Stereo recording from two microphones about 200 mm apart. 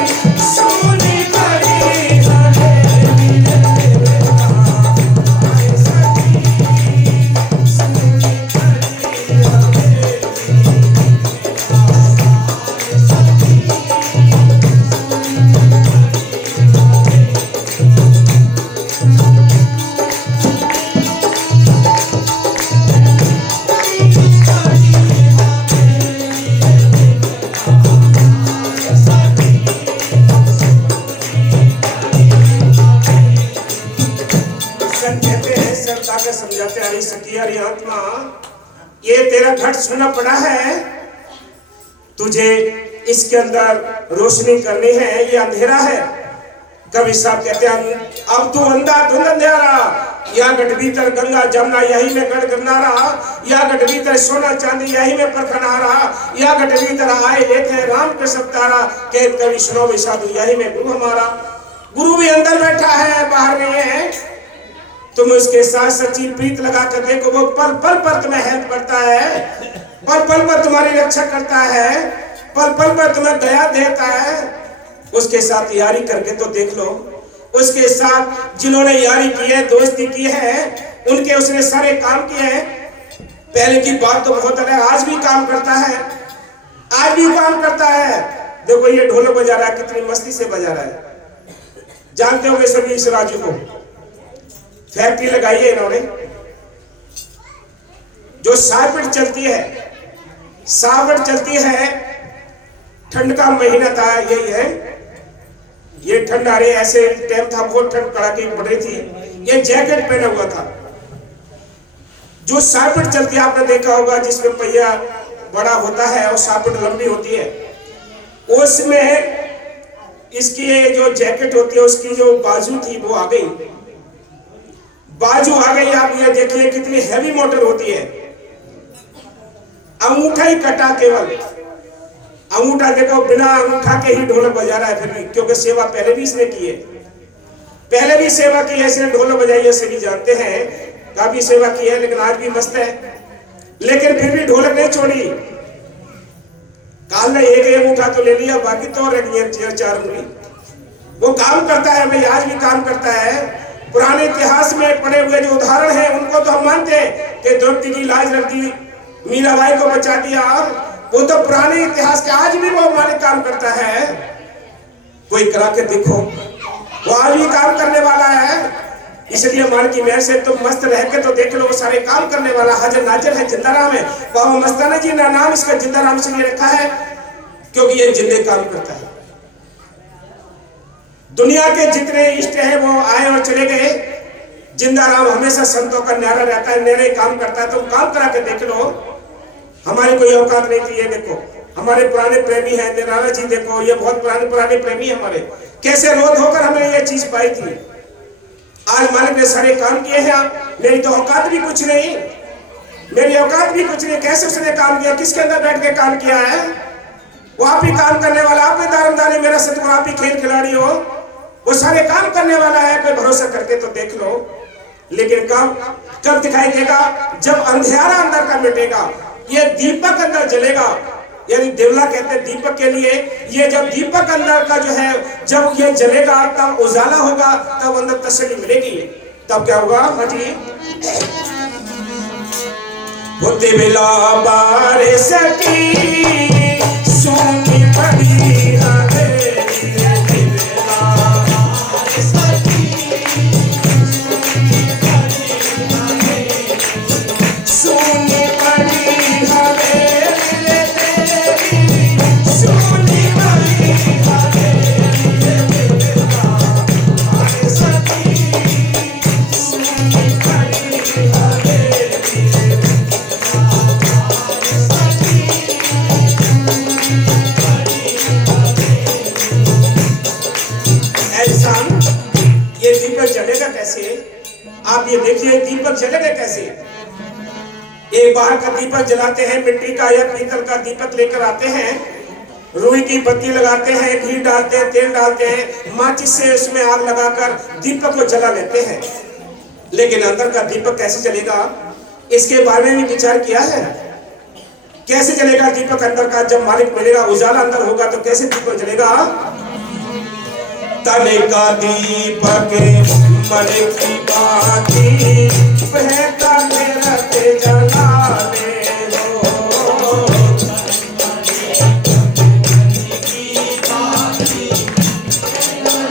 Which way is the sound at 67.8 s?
55° left (ahead or behind).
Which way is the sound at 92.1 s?
55° left (ahead or behind).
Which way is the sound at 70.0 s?
55° left (ahead or behind).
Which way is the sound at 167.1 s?
55° left (ahead or behind).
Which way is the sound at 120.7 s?
55° left (ahead or behind).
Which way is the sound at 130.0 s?
55° left (ahead or behind).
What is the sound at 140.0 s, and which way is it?
A man's voice, 55° left (ahead or behind).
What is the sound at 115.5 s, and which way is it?
A man's voice, 55° left (ahead or behind).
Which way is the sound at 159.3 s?
55° left (ahead or behind).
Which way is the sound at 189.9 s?
55° left (ahead or behind).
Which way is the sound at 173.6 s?
55° left (ahead or behind).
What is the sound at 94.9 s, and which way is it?
Speech, 55° left (ahead or behind).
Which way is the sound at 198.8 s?
55° left (ahead or behind).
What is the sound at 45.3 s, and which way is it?
A man's voice, 55° left (ahead or behind).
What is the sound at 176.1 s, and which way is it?
Speech, 55° left (ahead or behind).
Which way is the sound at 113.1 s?
55° left (ahead or behind).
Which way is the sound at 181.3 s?
55° left (ahead or behind).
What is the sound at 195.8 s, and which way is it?
Speech, 55° left (ahead or behind).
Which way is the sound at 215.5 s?
55° left (ahead or behind).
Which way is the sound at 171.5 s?
55° left (ahead or behind).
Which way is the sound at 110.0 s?
55° left (ahead or behind).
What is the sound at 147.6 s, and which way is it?
A man's voice, 55° left (ahead or behind).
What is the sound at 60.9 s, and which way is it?
A man's voice, 55° left (ahead or behind).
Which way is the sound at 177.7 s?
55° left (ahead or behind).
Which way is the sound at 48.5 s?
55° left (ahead or behind).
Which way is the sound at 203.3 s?
55° left (ahead or behind).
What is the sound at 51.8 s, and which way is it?
A man's voice, 30° left (ahead or behind).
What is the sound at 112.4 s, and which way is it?
Speech, 55° left (ahead or behind).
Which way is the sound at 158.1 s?
30° left (ahead or behind).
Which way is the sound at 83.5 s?
55° left (ahead or behind).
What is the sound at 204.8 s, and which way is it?
Speech, 55° left (ahead or behind).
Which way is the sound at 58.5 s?
55° left (ahead or behind).